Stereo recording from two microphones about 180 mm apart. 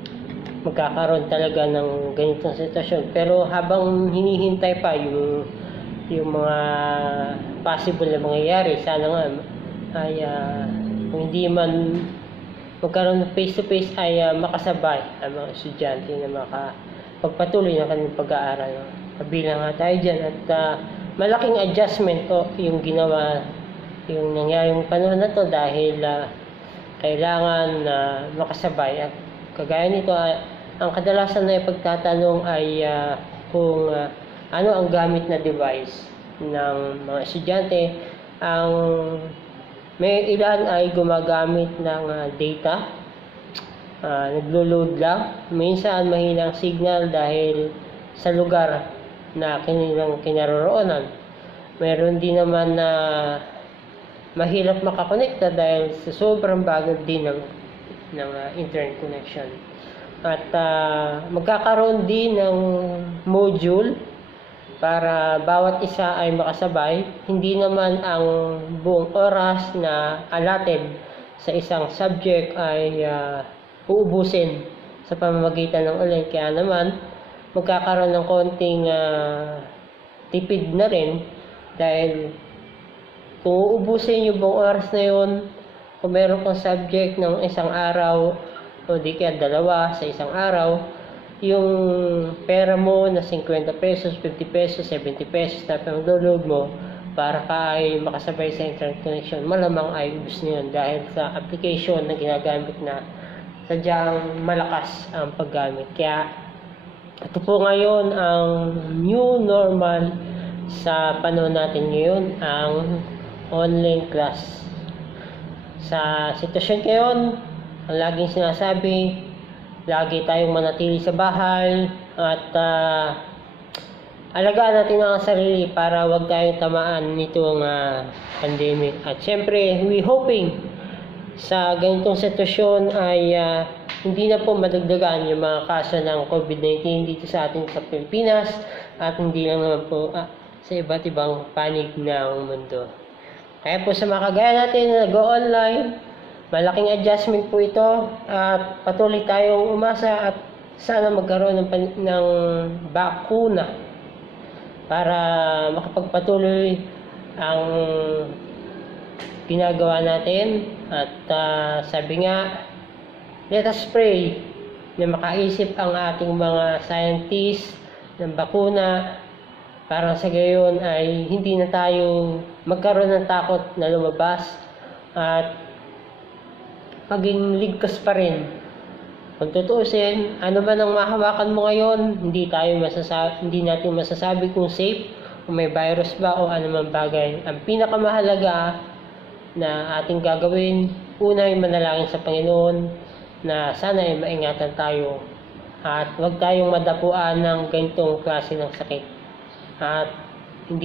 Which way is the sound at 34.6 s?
5° left (ahead or behind).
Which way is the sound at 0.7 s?
5° left (ahead or behind).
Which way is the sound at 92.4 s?
5° left (ahead or behind).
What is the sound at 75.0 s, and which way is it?
A woman's voice, 5° left (ahead or behind).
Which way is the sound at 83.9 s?
5° left (ahead or behind).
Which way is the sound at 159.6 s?
5° left (ahead or behind).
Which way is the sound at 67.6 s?
5° left (ahead or behind).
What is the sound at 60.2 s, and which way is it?
Speech, 5° left (ahead or behind).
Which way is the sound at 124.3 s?
5° left (ahead or behind).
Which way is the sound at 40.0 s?
5° left (ahead or behind).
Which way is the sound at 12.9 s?
5° left (ahead or behind).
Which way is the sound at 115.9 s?
5° left (ahead or behind).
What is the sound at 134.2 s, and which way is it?
A woman's voice, centre (ahead or behind).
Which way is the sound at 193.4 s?
5° left (ahead or behind).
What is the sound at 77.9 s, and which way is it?
A woman's voice, 5° left (ahead or behind).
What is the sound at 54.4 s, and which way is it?
Speech, 5° left (ahead or behind).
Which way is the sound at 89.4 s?
5° left (ahead or behind).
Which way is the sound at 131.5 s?
Centre (ahead or behind).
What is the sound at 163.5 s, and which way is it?
A woman's voice, 5° left (ahead or behind).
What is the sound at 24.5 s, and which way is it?
A woman's voice, 5° left (ahead or behind).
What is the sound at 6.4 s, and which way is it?
A woman's voice, 5° left (ahead or behind).